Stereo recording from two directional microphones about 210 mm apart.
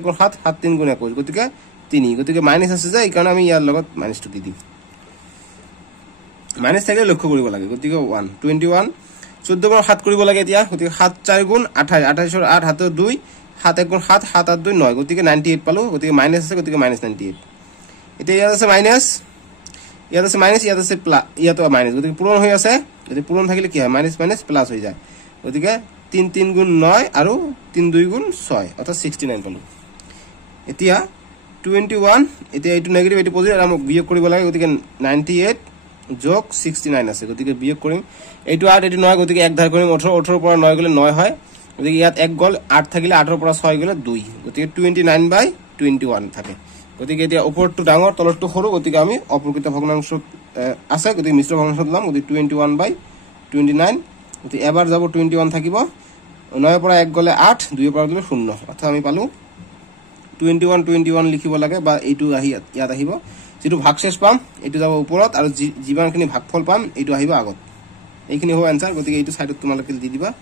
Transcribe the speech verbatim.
সাত সাত তিন গুণ একৈশ গতিকে তিনি গতিকে মাইনাস আছে যে এই কারণে আমি ইয়াৰ লগত মাইনাসটো দি দিম মাইনাস থাকিলে লক্ষ্য কৰিব লাগে গতিকে ওৱান টুৱেণ্টি ওৱান চৈধ্য গুণ সাত কৰিব লাগে এতিয়া গতিকে সাত চাৰি গুণ আঠাইশ আঠাইশৰ আঠ হাতৰ দুই সাত এক গুণ সাত সাত আঠ দুই নয় গতিকে নাইণ্টি এইট পালো গতিকে মাইনাস আছে গতিকে মাইনাস নাইণ্টি এইট এতিয়া ইয়াত আছে মাইনাস ইয়াত আছে মাইনাস ইয়াত আছে প্লাস ইয়াতো মাইনাস গতিকে পূৰণ হৈ আছে গতিকে পূৰণ থাকিলে কি হয় মাইনাস মাইনাস প্লাস হৈ যায় গতিকে তিন তিন গুণ নয় আৰু তিন দুই গুণ ছয় অৰ্থাৎ ছিক্সটি নাইন পালো এতিয়া টুৱেণ্টি ওৱান এতিয়া এইটো নেগেটিভ এইটো পজিটিভ আৰু আমাক বিয়োগ কৰিব লাগে গতিকে নাইণ্টি এইট যোগ ছিক্সটি নাইন আছে গতিকে বিয়োগ কৰিম এইটো আঠ এইটো নয় গতিকে এক ধাৰ কৰিম ওঠৰ ওঠৰৰ পৰা নয় গ'লে নয় হয় গতিকে ইয়াত এক গ'ল আঠ থাকিলে আঠৰ পৰা ছয় গ'লে দুই গতিকে twenty nine by twenty one থাকে গতিকে এতিয়া ওপৰটো ডাঙৰ তলৰটো সৰু গতিকে আমি অপ্ৰকৃত ভগ্নাংশ আছে গতিকে মিশ্ৰ ভগ্নাংশত ল'ম গতিকে twenty one by twenty nine গতিকে এবাৰ যাব টুৱেণ্টি ওৱান থাকিব নয়ৰ পৰা এক গ'লে আঠ দুইৰ পৰা গ'লে শূন্য অৰ্থাৎ আমি পালো টুৱেণ্টি ওৱান টুৱেণ্টি ওৱান লিখিব লাগে বা এইটো আহি ইয়াত আহিব যেটো ভাগশেষ পাম এইটো যাব ওপৰত আৰু যিমানখিনি ভাগফল পাম এইটো আহিব আগত এইখিনি হ'ব এনসার গতিকে এইটো সাইডত তোমালোকে দি দিবা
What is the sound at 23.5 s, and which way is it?
Speech, 40° right (ahead or behind).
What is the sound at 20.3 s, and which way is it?
Speech, 40° right (ahead or behind).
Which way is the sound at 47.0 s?
45° right (ahead or behind).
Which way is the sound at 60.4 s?
40° right (ahead or behind).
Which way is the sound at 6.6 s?
40° right (ahead or behind).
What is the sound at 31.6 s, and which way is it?
Speech, 45° right (ahead or behind).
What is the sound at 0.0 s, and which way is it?
Speech, 35° right (ahead or behind).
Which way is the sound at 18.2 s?
40° right (ahead or behind).